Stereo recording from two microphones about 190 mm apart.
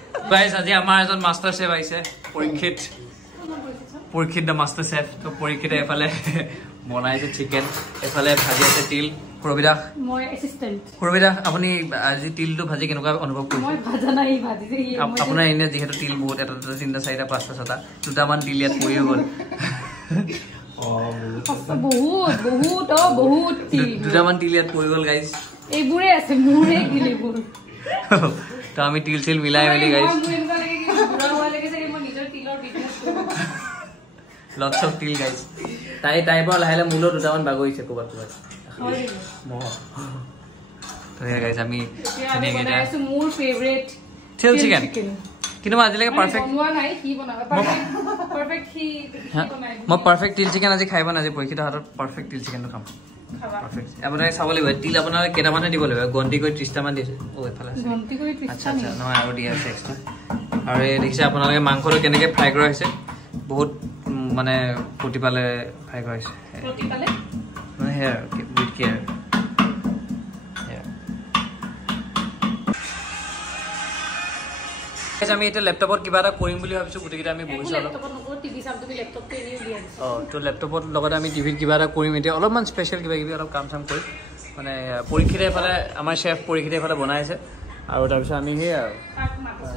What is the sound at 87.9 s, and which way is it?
Speech, 30° right (ahead or behind).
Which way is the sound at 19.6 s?
5° left (ahead or behind).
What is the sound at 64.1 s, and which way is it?
Speech, 5° left (ahead or behind).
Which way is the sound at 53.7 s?
10° left (ahead or behind).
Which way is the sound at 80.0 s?
10° right (ahead or behind).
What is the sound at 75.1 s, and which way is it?
A man's voice, 15° right (ahead or behind).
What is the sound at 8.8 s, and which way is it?
Speech, centre (ahead or behind).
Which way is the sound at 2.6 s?
Centre (ahead or behind).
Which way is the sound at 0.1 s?
Centre (ahead or behind).